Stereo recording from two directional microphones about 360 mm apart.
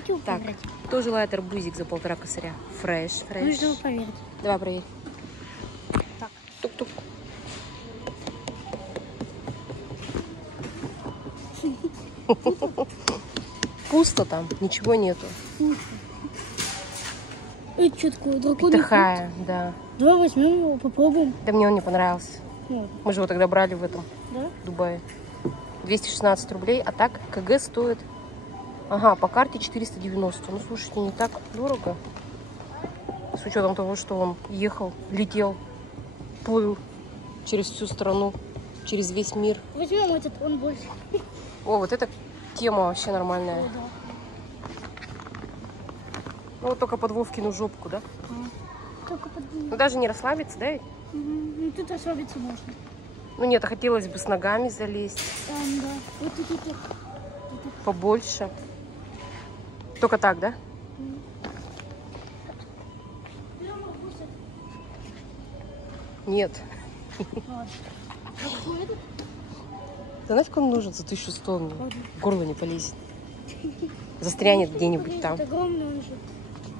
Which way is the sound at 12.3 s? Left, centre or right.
Centre.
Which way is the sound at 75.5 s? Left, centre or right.
Left.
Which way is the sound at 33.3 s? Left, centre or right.
Centre.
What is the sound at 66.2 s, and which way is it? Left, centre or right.
Speech, centre.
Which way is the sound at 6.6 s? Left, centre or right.
Centre.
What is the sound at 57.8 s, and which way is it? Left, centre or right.
Speech, centre.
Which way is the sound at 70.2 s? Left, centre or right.
Centre.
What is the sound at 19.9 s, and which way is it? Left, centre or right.
Speech, centre.